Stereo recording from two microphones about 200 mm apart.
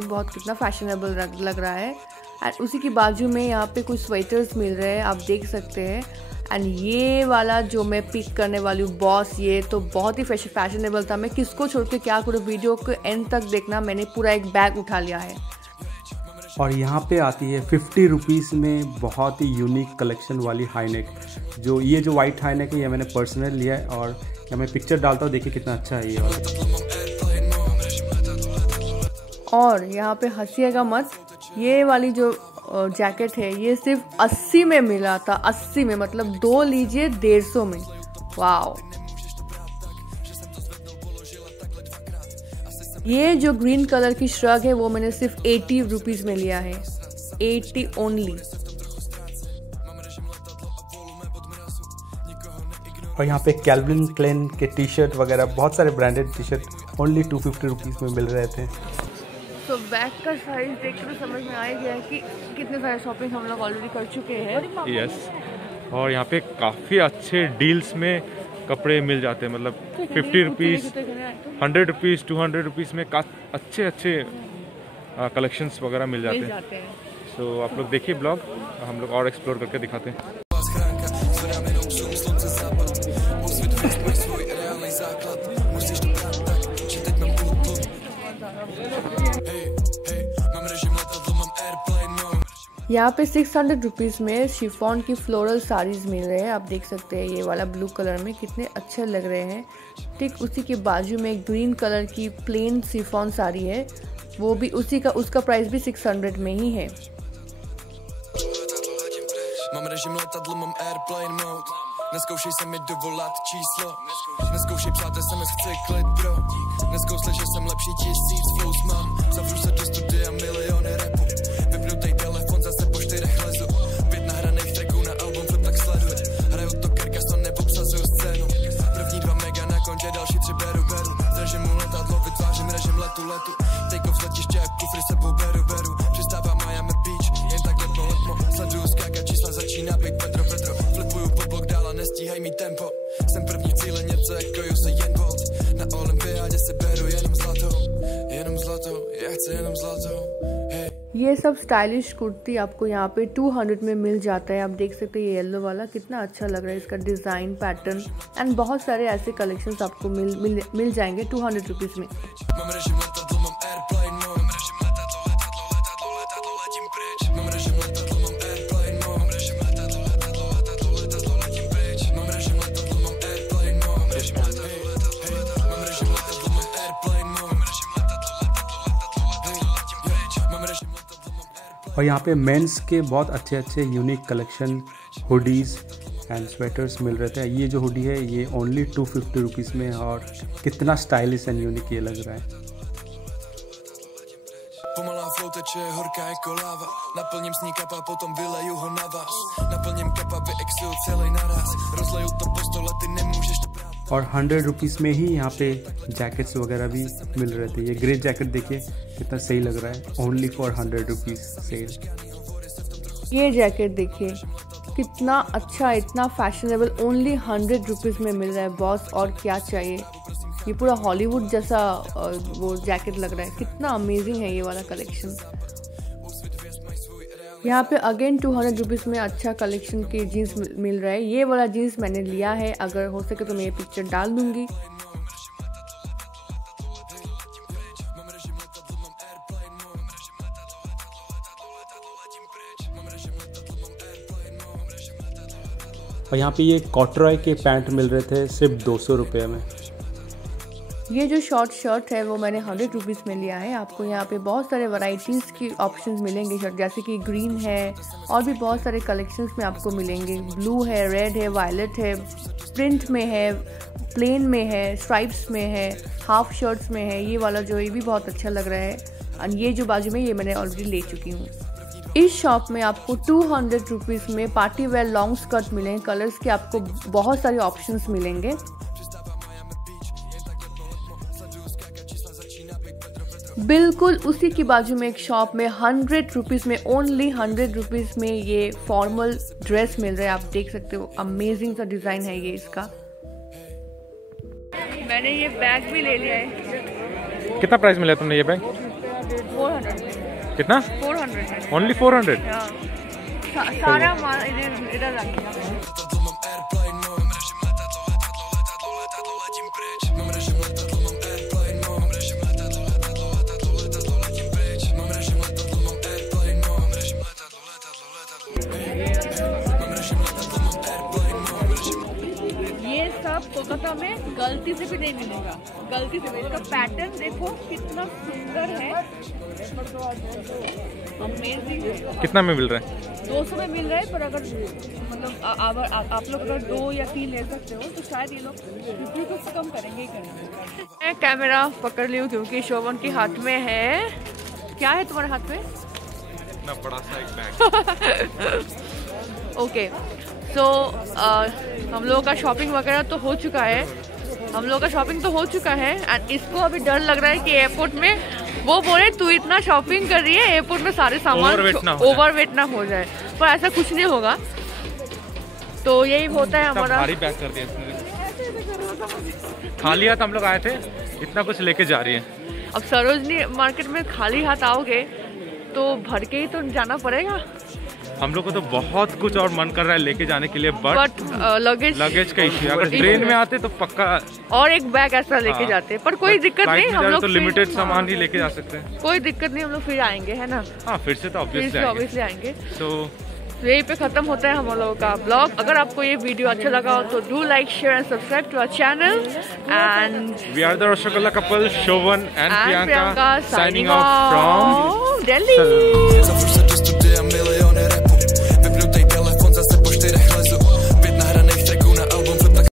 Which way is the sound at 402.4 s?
Centre (ahead or behind).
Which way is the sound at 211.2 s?
15° right (ahead or behind).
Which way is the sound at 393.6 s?
Centre (ahead or behind).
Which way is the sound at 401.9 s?
20° left (ahead or behind).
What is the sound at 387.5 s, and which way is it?
Speech, 15° left (ahead or behind).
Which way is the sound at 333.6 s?
30° left (ahead or behind).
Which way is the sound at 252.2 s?
Centre (ahead or behind).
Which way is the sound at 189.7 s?
Centre (ahead or behind).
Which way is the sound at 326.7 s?
15° left (ahead or behind).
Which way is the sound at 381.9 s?
15° left (ahead or behind).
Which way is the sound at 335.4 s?
35° left (ahead or behind).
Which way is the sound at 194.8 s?
Centre (ahead or behind).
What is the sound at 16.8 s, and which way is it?
Speech, 15° right (ahead or behind).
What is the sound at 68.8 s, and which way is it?
Speech, centre (ahead or behind).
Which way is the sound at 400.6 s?
20° left (ahead or behind).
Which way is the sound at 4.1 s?
10° right (ahead or behind).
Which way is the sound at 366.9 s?
5° left (ahead or behind).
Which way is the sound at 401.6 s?
30° left (ahead or behind).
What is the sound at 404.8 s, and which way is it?
Speech, 15° right (ahead or behind).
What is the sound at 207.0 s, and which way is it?
A woman's voice, centre (ahead or behind).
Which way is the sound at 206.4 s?
15° right (ahead or behind).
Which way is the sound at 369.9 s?
15° left (ahead or behind).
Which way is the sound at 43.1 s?
15° right (ahead or behind).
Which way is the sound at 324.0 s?
20° left (ahead or behind).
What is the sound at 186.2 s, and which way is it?
Speech, 15° right (ahead or behind).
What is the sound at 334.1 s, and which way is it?
Speech, 20° left (ahead or behind).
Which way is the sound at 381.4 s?
Centre (ahead or behind).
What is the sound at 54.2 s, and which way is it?
A man's voice, 15° right (ahead or behind).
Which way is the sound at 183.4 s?
15° right (ahead or behind).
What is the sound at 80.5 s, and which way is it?
Music, centre (ahead or behind).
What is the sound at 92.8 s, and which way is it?
Speech, 15° right (ahead or behind).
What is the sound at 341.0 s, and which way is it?
Speech, centre (ahead or behind).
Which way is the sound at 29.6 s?
15° right (ahead or behind).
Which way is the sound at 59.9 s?
15° left (ahead or behind).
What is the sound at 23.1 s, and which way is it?
Speech, 15° right (ahead or behind).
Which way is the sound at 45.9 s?
Centre (ahead or behind).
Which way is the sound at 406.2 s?
Centre (ahead or behind).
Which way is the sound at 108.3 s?
Centre (ahead or behind).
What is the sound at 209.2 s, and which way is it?
Speech, 10° right (ahead or behind).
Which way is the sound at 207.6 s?
15° right (ahead or behind).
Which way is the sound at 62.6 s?
25° left (ahead or behind).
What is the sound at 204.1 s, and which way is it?
Speech, 15° right (ahead or behind).